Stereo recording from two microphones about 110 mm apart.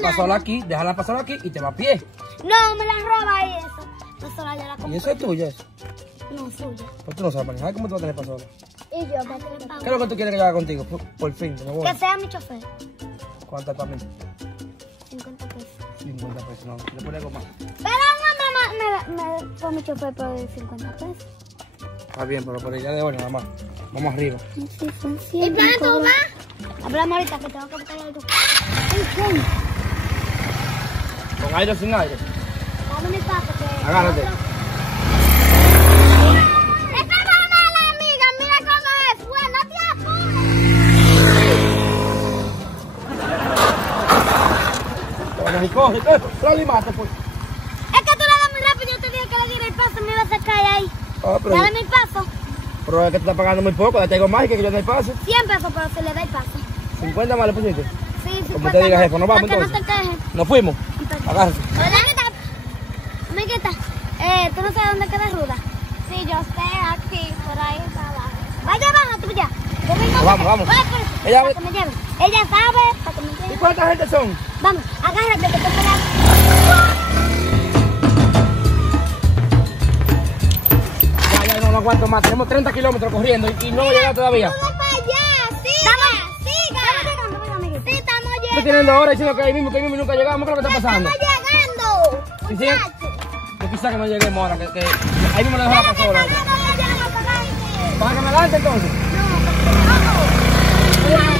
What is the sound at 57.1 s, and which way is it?
Speech, 15° right (ahead or behind).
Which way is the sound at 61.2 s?
5° left (ahead or behind).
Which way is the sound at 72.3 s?
70° right (ahead or behind).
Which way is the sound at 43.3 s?
Centre (ahead or behind).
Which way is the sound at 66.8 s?
5° right (ahead or behind).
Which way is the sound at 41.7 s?
20° right (ahead or behind).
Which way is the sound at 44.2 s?
30° right (ahead or behind).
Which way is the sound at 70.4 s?
25° right (ahead or behind).